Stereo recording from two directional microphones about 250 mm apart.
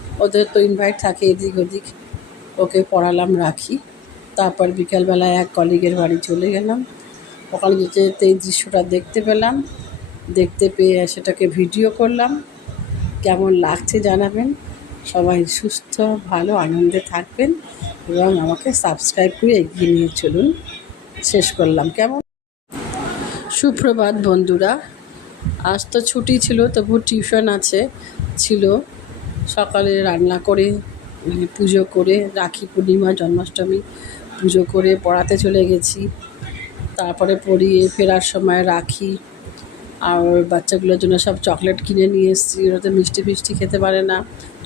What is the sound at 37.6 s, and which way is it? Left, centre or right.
Speech, left.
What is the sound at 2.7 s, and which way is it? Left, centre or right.
Speech, left.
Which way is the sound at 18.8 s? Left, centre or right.
Left.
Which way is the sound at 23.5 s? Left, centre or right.
Left.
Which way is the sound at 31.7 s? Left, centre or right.
Left.